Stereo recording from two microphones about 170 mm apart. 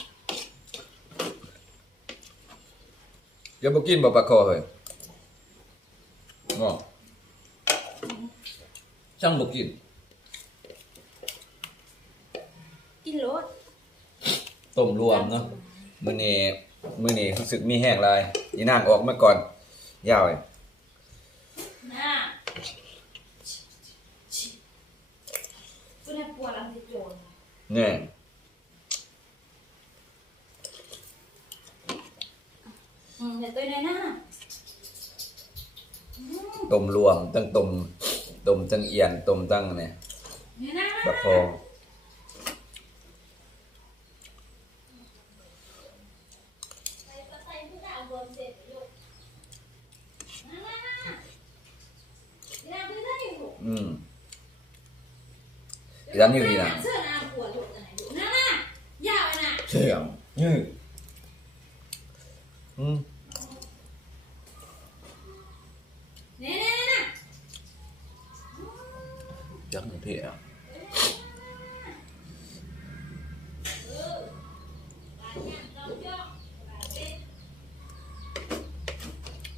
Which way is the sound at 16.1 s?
20° left (ahead or behind).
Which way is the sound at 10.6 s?
35° left (ahead or behind).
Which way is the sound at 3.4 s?
5° left (ahead or behind).